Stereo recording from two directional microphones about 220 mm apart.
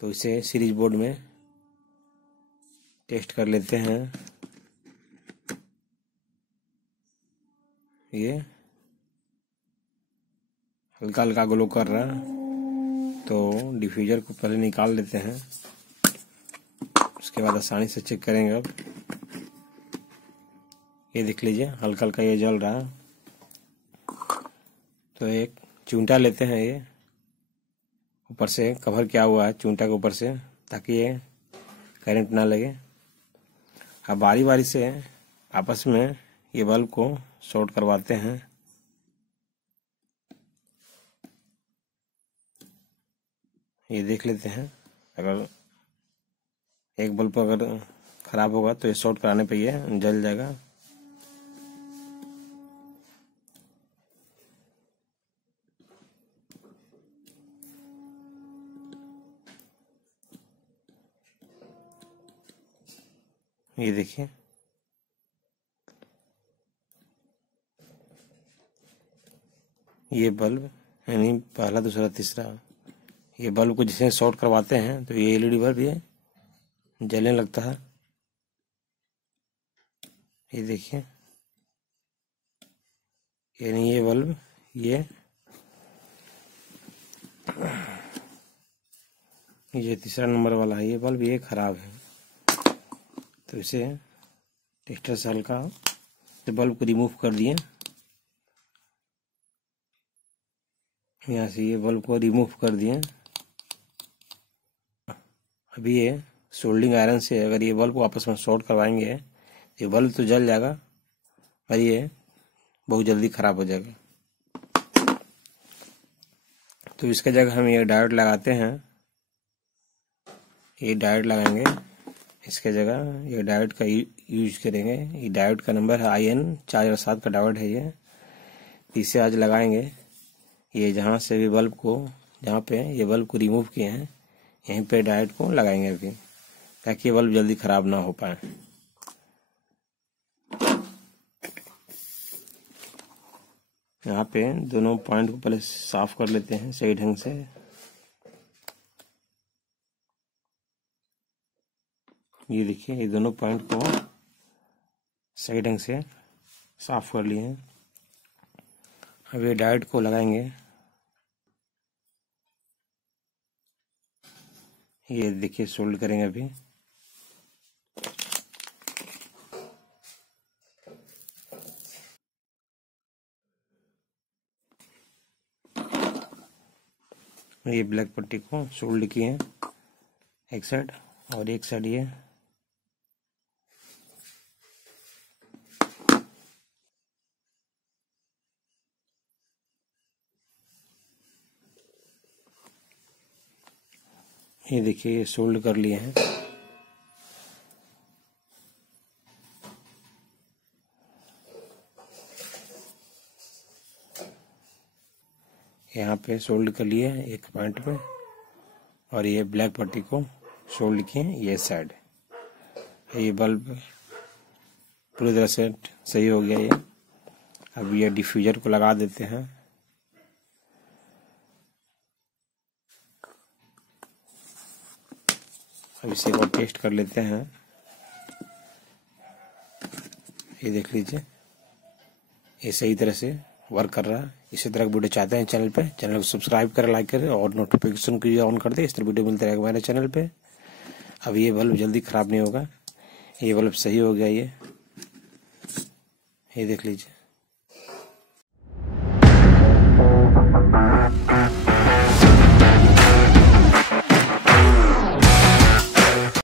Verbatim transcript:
तो इसे series board में टेस्ट कर लेते हैं। ये हल्का हल्का ग्लो कर रहा है, तो डिफ्यूजर को पहले निकाल लेते हैं, उसके बाद आसानी से चेक करेंगे। अब ये देख लीजिए हल्का हल्का ये जल रहा है। तो एक चूंटा लेते हैं, ये ऊपर से कवर किया हुआ है चूंटा के ऊपर से, ताकि ये करंट ना लगे। अब बारी बारी से आपस में ये बल्ब को शॉर्ट करवाते हैं। ये देख लेते हैं, अगर एक बल्ब अगर खराब होगा तो ये शॉर्ट कराने पे ये जल जाएगा। ये देखिए ये बल्ब यानी पहला दूसरा तीसरा ये बल्ब को जिसे शॉर्ट करवाते हैं तो ये एलईडी बल्ब ये जलने लगता है। ये देखिए यानी ये बल्ब ये ये तीसरा नंबर वाला है, ये बल्ब ये खराब है। तो इसे टेस्टर से हल्का तो बल्ब को रिमूव कर दिए। यहाँ से ये बल्ब को रिमूव कर दिए। अभी ये सोल्डिंग आयरन से अगर ये बल्ब को आपस में शॉर्ट करवाएंगे ये बल्ब तो जल जाएगा और ये बहुत जल्दी खराब हो जाएगा। तो इसके जगह हम ये डायोड लगाते हैं, ये डायोड लगाएंगे इसके जगह, ये डायोड का यूज करेंगे। ये डायोड का नंबर है आई एन चार हजार सात का डायोड है ये। इसे आज लगाएंगे, ये जहाँ से भी बल्ब को जहाँ पे ये बल्ब को रिमूव किए हैं यहीं पे डायोड को लगाएंगे अभी, ताकि ये बल्ब जल्दी खराब ना हो पाए। यहाँ पे दोनों पॉइंट को पहले साफ कर लेते हैं सही ढंग से। ये देखिए ये दोनों पॉइंट को सही ढंग से साफ कर लिए हैं। अब ये डायोड को लगाएंगे। ये देखिए सोल्ड करेंगे अभी। ये ब्लैक पट्टी को सोल्ड किए हैं एक साइड और एक साइड ये ये देखिए ये सोल्ड कर लिए हैं। यहाँ पे सोल्ड कर लिए एक पॉइंट पे और ये ब्लैक पट्टी को सोल्ड किए ये साइड। ये बल्ब पूरी तरह से सही हो गया ये। अब ये डिफ्यूजर को लगा देते हैं। अब इसे और टेस्ट कर लेते हैं। ये देख लीजिए ये सही तरह से वर्क कर रहा है। इसी तरह वीडियो चाहते हैं चैनल पे, चैनल को सब्सक्राइब करें, लाइक करें और नोटिफिकेशन को ऑन कर दें। इस तरह वीडियो मिलते रहेगा हमारे चैनल पे। अब ये बल्ब जल्दी खराब नहीं होगा, ये बल्ब सही हो गया ये ये देख लीजिए।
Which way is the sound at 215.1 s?
40° left (ahead or behind).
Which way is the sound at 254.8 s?
Centre (ahead or behind).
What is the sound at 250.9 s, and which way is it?
Music, centre (ahead or behind).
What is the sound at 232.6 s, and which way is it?
Speech, 45° left (ahead or behind).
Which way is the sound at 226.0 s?
40° left (ahead or behind).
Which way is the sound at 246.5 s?
45° left (ahead or behind).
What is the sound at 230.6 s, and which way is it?
Speech, 50° left (ahead or behind).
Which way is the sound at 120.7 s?
45° left (ahead or behind).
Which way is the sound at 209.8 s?
40° left (ahead or behind).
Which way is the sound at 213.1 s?
40° left (ahead or behind).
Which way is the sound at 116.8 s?
45° left (ahead or behind).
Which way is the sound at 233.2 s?
45° left (ahead or behind).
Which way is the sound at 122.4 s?
45° left (ahead or behind).